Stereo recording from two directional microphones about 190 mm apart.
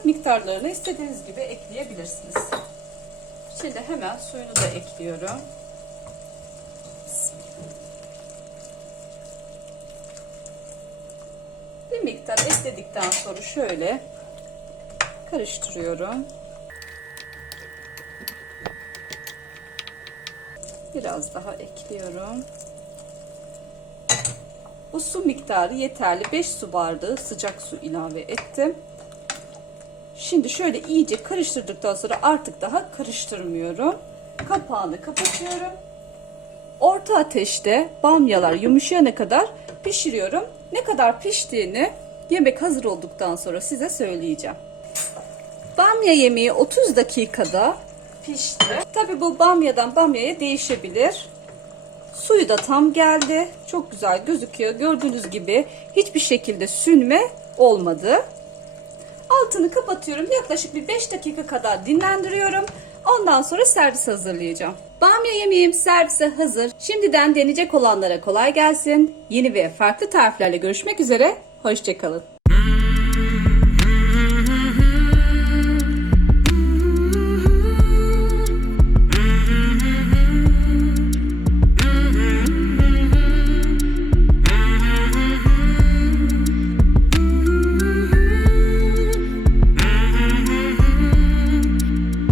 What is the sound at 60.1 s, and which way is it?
Speech, 30° right (ahead or behind).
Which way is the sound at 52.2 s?
35° right (ahead or behind).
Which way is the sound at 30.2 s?
30° right (ahead or behind).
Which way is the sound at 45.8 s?
45° right (ahead or behind).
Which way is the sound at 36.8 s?
40° right (ahead or behind).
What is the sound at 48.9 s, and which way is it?
Speech, 30° right (ahead or behind).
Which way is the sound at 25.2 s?
30° right (ahead or behind).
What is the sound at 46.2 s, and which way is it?
A woman's voice, 50° right (ahead or behind).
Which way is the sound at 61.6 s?
40° right (ahead or behind).